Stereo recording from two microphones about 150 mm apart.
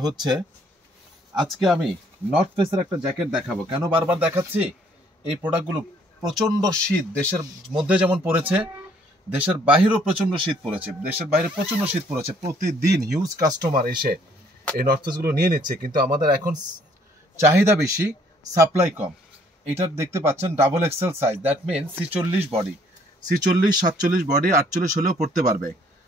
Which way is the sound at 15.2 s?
90° right.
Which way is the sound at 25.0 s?
55° right (ahead or behind).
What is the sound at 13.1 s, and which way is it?
Speech, 25° right (ahead or behind).